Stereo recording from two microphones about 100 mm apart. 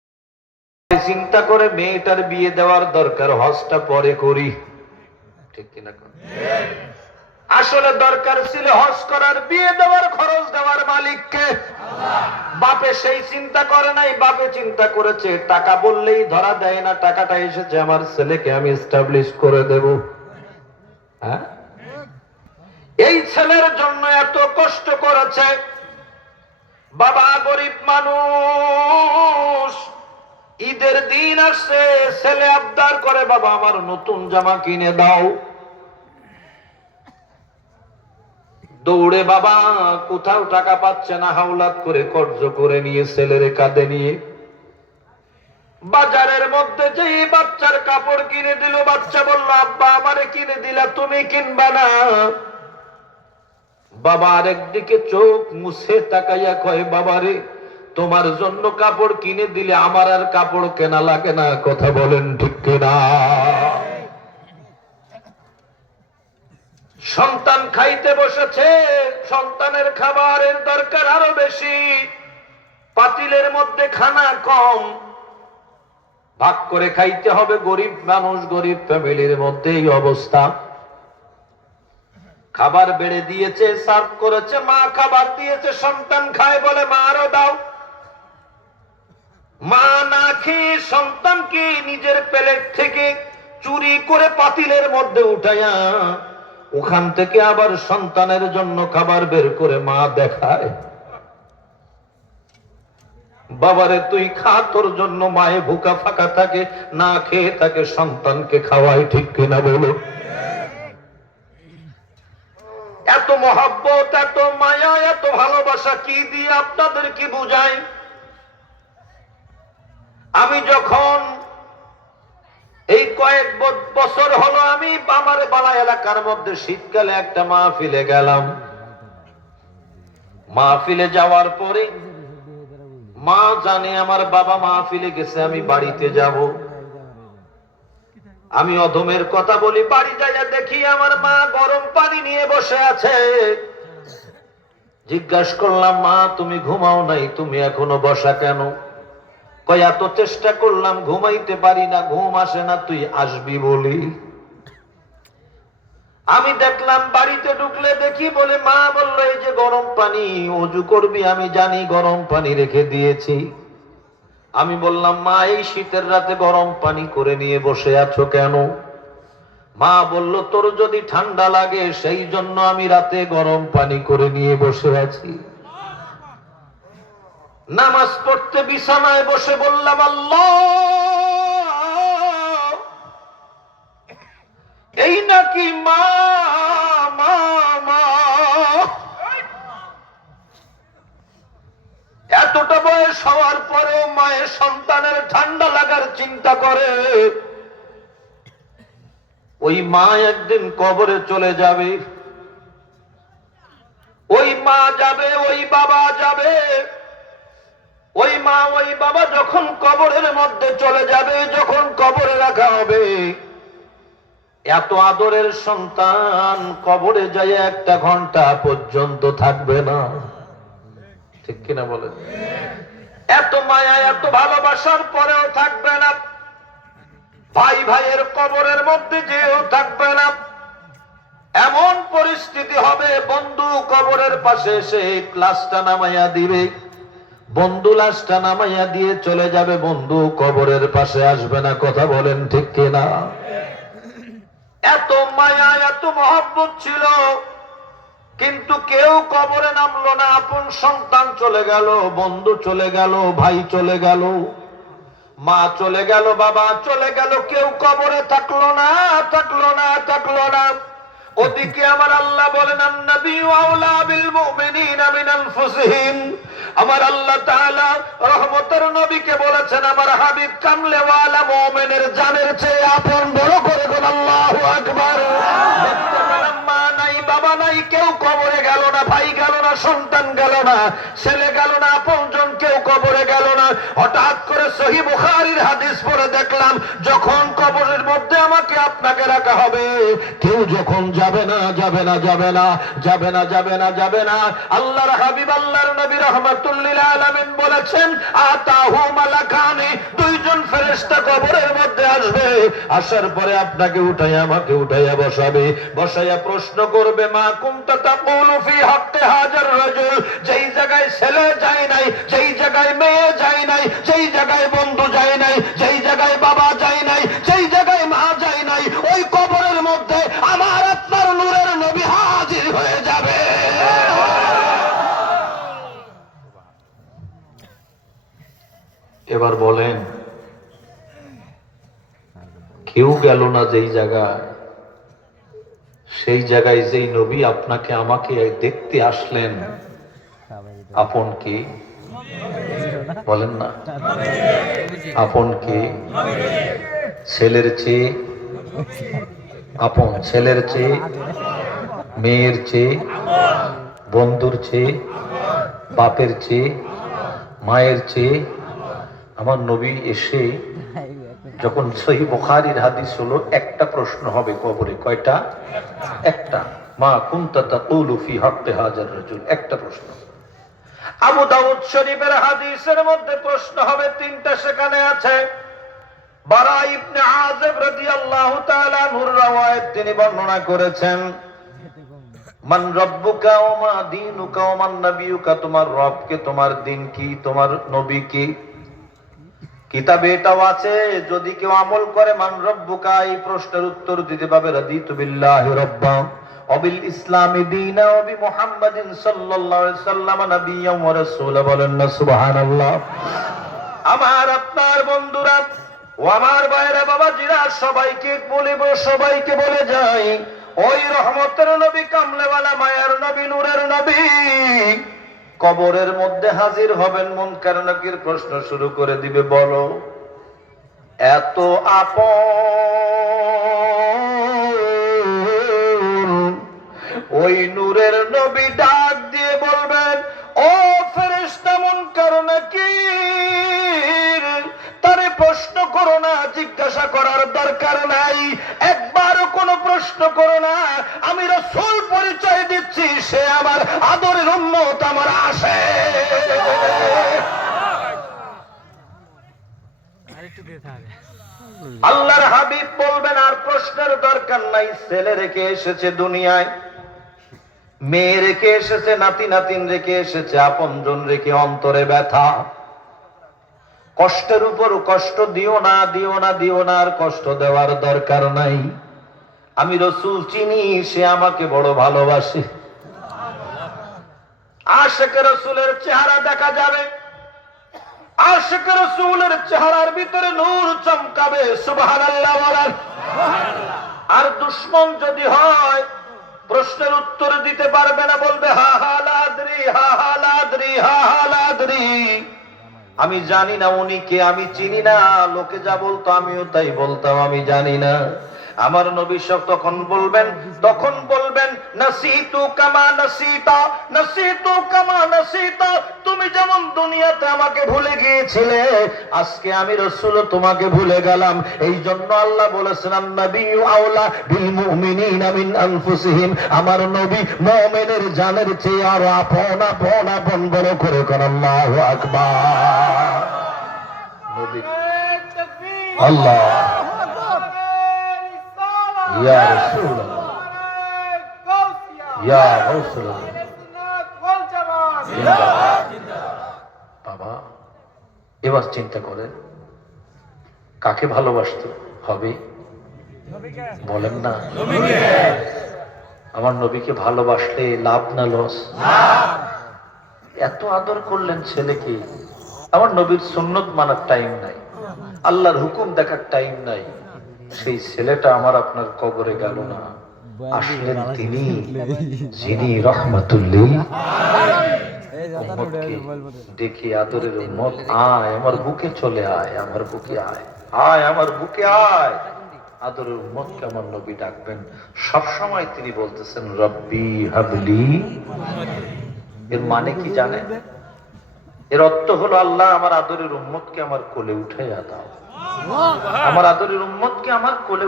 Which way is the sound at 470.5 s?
45° left (ahead or behind).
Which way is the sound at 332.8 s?
75° left (ahead or behind).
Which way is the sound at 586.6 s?
40° left (ahead or behind).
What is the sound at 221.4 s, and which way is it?
A man's voice, 65° left (ahead or behind).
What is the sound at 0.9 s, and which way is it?
Speech, 90° left.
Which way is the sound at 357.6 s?
35° left (ahead or behind).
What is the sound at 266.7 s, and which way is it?
A man's voice, 60° left (ahead or behind).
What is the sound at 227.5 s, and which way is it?
A man's voice, 65° left (ahead or behind).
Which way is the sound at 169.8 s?
55° left (ahead or behind).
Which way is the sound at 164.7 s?
60° left (ahead or behind).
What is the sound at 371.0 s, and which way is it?
A man's voice, 40° left (ahead or behind).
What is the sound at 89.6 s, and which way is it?
A man's voice, 70° left (ahead or behind).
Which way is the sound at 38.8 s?
70° left (ahead or behind).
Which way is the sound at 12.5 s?
55° left (ahead or behind).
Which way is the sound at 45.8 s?
65° left (ahead or behind).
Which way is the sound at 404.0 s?
35° left (ahead or behind).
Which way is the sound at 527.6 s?
40° left (ahead or behind).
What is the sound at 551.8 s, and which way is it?
A man's voice, 30° left (ahead or behind).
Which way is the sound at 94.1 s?
80° left.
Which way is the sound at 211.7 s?
70° left (ahead or behind).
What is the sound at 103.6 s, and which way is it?
A man's voice, 70° left (ahead or behind).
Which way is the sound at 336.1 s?
55° left (ahead or behind).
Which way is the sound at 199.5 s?
65° left (ahead or behind).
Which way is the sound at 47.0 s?
65° left (ahead or behind).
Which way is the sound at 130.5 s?
70° left (ahead or behind).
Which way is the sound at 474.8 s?
40° left (ahead or behind).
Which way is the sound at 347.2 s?
40° left (ahead or behind).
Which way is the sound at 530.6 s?
40° left (ahead or behind).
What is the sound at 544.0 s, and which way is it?
A man's voice, 45° left (ahead or behind).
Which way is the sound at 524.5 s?
40° left (ahead or behind).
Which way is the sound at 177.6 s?
55° left (ahead or behind).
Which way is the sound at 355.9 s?
35° left (ahead or behind).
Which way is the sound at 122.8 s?
60° left (ahead or behind).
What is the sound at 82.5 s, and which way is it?
A man's voice, 65° left (ahead or behind).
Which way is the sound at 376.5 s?
35° left (ahead or behind).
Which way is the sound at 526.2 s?
35° left (ahead or behind).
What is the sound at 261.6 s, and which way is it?
A man's voice, 60° left (ahead or behind).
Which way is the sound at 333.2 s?
90° left.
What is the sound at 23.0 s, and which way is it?
A man's voice, 90° left.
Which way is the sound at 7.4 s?
90° left.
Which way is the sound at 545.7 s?
45° left (ahead or behind).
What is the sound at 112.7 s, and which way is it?
A man's voice, 60° left (ahead or behind).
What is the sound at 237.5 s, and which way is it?
A man's voice, 55° left (ahead or behind).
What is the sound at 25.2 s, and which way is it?
Music, 55° left (ahead or behind).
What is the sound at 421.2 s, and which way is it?
Music, 40° left (ahead or behind).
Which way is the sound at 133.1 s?
60° left (ahead or behind).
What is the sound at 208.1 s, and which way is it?
A man's voice, 75° left (ahead or behind).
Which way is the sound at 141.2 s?
55° left (ahead or behind).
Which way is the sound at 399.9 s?
40° left (ahead or behind).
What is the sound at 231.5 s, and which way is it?
A man's voice, 55° left (ahead or behind).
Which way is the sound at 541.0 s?
40° left (ahead or behind).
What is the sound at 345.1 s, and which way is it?
A man's voice, 45° left (ahead or behind).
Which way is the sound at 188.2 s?
55° left (ahead or behind).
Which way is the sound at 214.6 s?
60° left (ahead or behind).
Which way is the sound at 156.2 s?
55° left (ahead or behind).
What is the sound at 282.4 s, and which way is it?
A man's voice, 60° left (ahead or behind).